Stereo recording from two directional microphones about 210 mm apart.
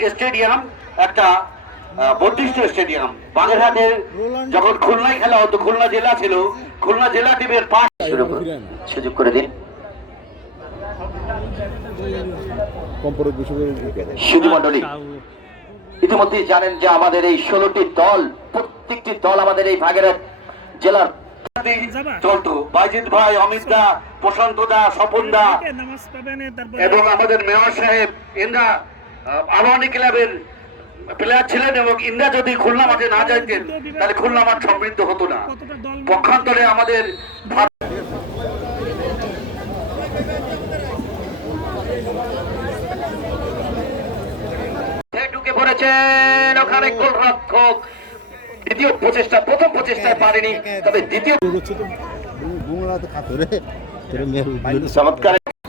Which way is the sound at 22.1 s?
30° right (ahead or behind).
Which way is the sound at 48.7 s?
50° right (ahead or behind).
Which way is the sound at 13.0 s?
20° right (ahead or behind).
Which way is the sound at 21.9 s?
50° right (ahead or behind).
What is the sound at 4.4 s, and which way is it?
A man's voice, 30° right (ahead or behind).